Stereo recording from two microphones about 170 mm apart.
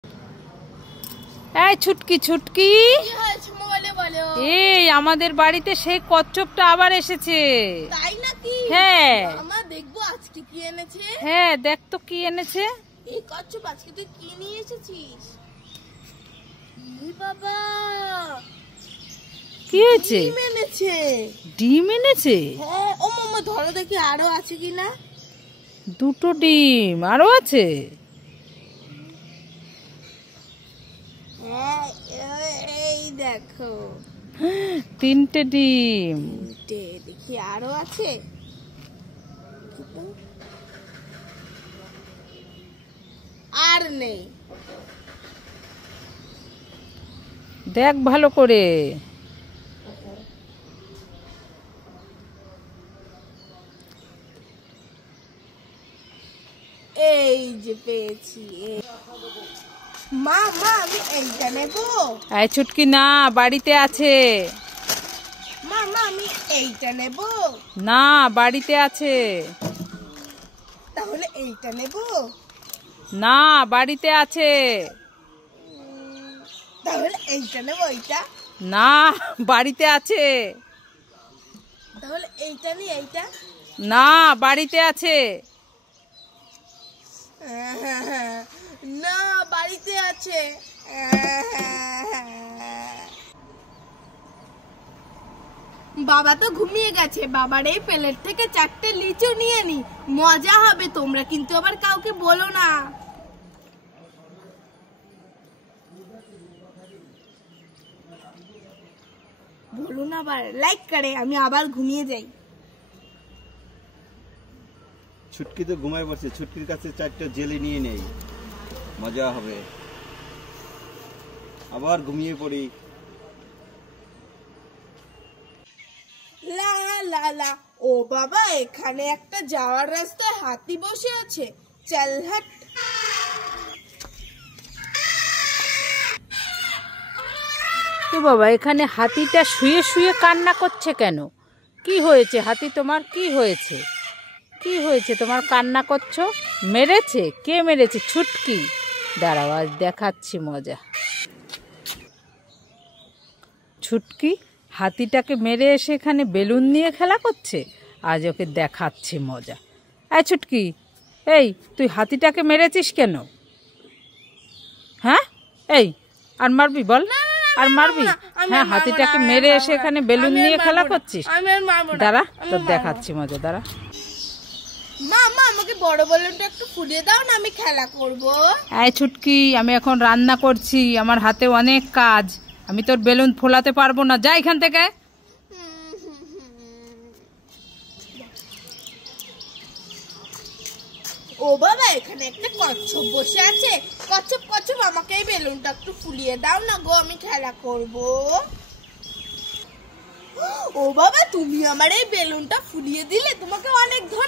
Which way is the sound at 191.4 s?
20° right (ahead or behind).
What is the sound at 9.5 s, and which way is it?
A woman's voice, 30° right (ahead or behind).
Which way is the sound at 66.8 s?
20° right (ahead or behind).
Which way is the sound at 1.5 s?
5° right (ahead or behind).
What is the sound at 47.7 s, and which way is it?
Speech, centre (ahead or behind).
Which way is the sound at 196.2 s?
25° right (ahead or behind).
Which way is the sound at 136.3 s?
35° left (ahead or behind).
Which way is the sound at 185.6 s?
30° right (ahead or behind).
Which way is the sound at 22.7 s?
30° right (ahead or behind).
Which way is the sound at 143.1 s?
35° right (ahead or behind).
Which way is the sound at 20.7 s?
25° right (ahead or behind).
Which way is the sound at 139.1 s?
20° right (ahead or behind).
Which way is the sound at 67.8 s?
Centre (ahead or behind).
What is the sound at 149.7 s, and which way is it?
A woman's voice, 5° right (ahead or behind).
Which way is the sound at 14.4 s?
5° right (ahead or behind).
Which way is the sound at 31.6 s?
25° right (ahead or behind).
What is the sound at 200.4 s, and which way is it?
A woman's voice, 25° right (ahead or behind).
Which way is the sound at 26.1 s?
Centre (ahead or behind).